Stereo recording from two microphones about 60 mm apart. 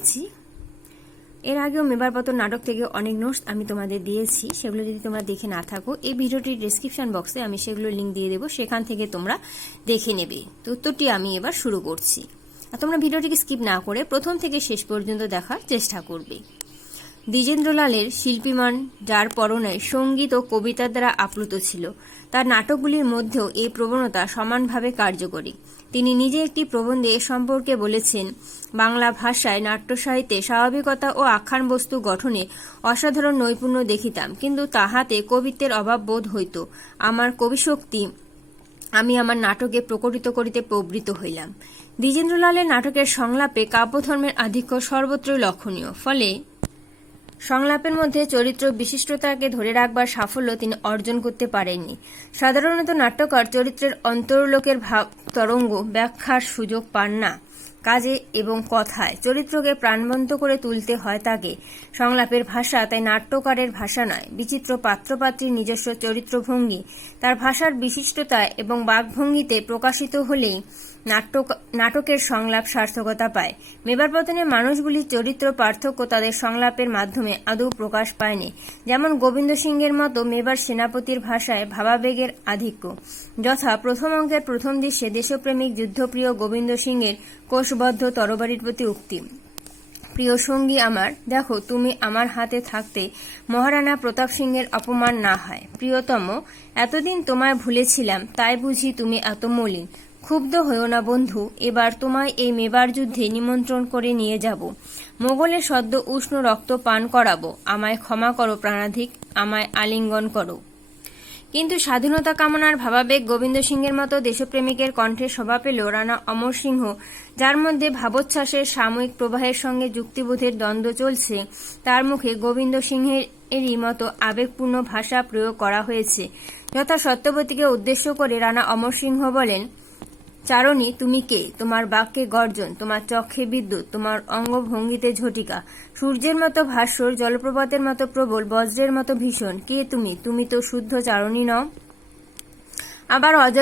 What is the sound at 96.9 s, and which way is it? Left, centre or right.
Speech, left.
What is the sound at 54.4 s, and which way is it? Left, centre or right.
Speech, left.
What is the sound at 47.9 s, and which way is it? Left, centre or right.
A woman's voice, left.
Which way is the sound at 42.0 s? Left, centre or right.
Left.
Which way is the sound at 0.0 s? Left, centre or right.
Left.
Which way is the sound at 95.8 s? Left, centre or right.
Left.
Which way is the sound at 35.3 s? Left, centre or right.
Centre.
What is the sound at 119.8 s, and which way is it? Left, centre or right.
A woman's voice, left.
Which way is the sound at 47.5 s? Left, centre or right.
Left.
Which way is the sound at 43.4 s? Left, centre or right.
Left.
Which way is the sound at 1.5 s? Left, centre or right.
Left.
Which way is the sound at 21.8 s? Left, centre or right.
Left.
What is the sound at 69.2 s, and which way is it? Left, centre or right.
A woman's voice, left.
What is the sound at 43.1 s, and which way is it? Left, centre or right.
A woman's voice, left.